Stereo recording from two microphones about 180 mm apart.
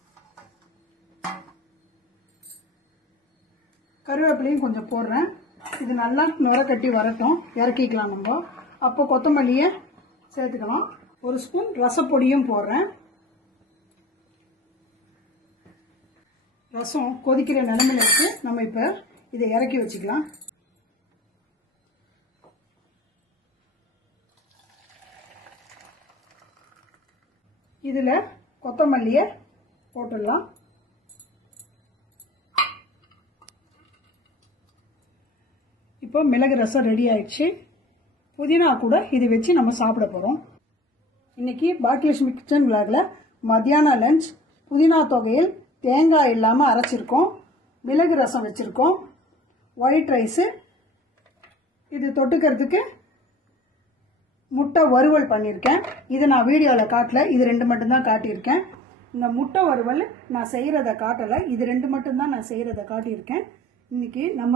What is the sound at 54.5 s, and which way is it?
Speech, 40° left (ahead or behind).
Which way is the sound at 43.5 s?
40° left (ahead or behind).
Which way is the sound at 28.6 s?
50° left (ahead or behind).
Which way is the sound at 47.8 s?
45° left (ahead or behind).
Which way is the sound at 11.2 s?
60° left (ahead or behind).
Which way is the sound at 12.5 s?
65° left (ahead or behind).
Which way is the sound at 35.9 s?
55° left (ahead or behind).